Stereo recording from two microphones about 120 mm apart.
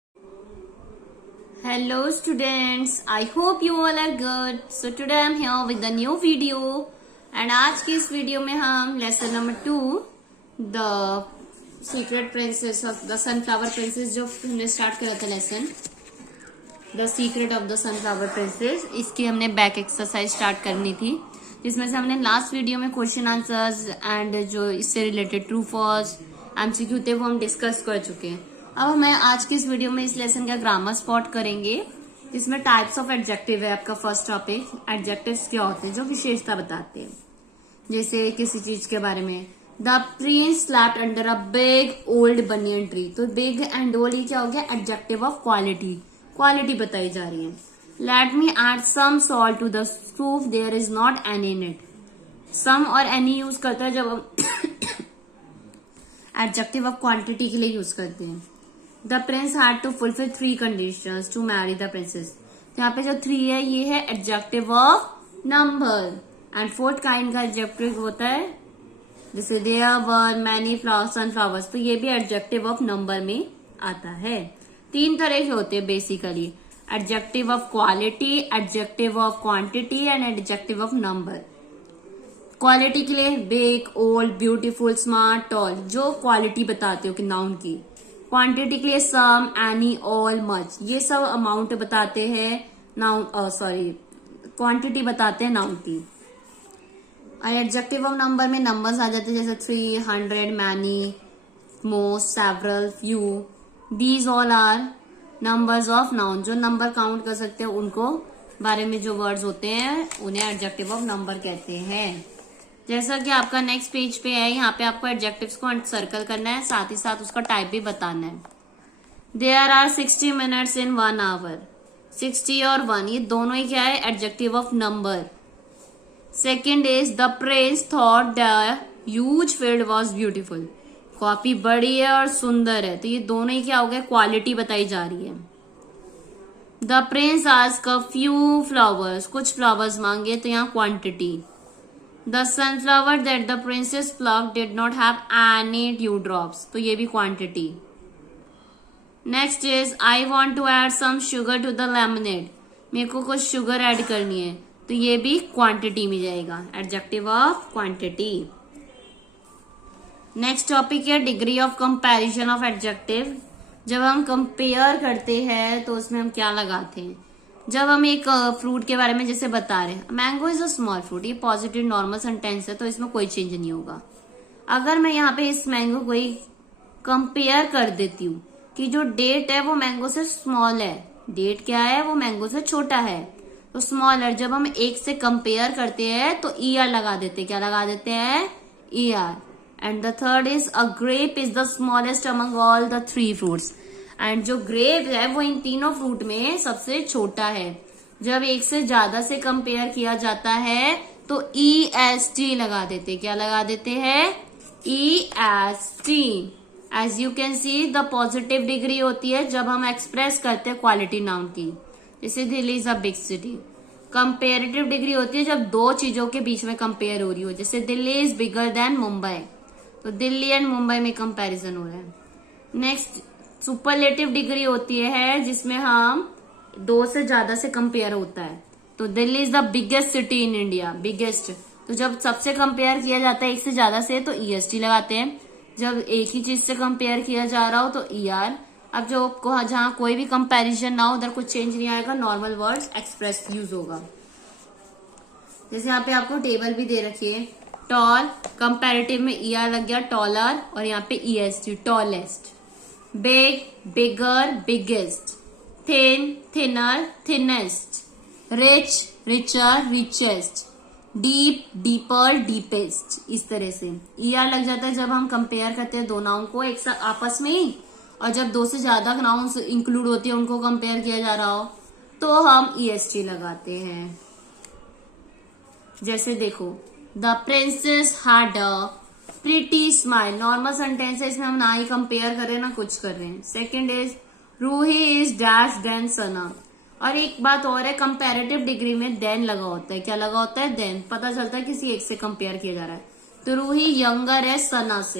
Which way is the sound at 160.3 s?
5° left (ahead or behind).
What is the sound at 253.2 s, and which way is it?
A woman's voice, 15° left (ahead or behind).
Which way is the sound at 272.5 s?
20° left (ahead or behind).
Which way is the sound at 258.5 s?
30° left (ahead or behind).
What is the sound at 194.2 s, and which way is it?
A woman's voice, 15° left (ahead or behind).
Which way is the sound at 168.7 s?
10° left (ahead or behind).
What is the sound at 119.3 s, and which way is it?
A woman's voice, 15° left (ahead or behind).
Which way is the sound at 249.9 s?
10° left (ahead or behind).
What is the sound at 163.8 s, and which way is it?
A woman's voice, centre (ahead or behind).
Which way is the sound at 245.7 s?
20° left (ahead or behind).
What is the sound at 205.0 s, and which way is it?
A woman's voice, 10° right (ahead or behind).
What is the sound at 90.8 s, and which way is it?
A woman's voice, 20° left (ahead or behind).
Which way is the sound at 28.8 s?
30° left (ahead or behind).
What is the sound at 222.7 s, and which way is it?
A woman's voice, 15° left (ahead or behind).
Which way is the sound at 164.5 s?
15° right (ahead or behind).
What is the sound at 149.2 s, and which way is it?
Speech, 5° left (ahead or behind).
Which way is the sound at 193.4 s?
20° right (ahead or behind).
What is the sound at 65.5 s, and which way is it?
A woman's voice, 30° left (ahead or behind).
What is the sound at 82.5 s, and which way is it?
Speech, 30° left (ahead or behind).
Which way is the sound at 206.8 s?
5° left (ahead or behind).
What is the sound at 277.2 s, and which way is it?
A woman's voice, 35° left (ahead or behind).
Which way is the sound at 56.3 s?
20° left (ahead or behind).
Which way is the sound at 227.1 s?
20° left (ahead or behind).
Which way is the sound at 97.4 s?
25° left (ahead or behind).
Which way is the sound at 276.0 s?
15° left (ahead or behind).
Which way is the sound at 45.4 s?
15° left (ahead or behind).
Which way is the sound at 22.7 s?
15° left (ahead or behind).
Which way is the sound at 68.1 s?
15° left (ahead or behind).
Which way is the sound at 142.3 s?
5° left (ahead or behind).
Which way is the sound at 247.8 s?
5° left (ahead or behind).